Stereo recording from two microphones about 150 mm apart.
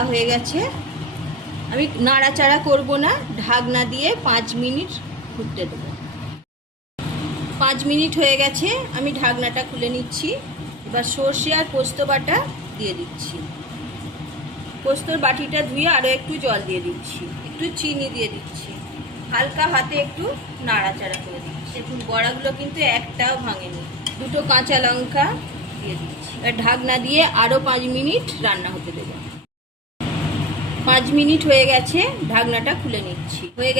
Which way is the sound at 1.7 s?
80° right.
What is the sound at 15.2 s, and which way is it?
A woman's voice, 50° right (ahead or behind).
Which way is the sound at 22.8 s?
85° right.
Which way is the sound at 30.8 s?
55° right (ahead or behind).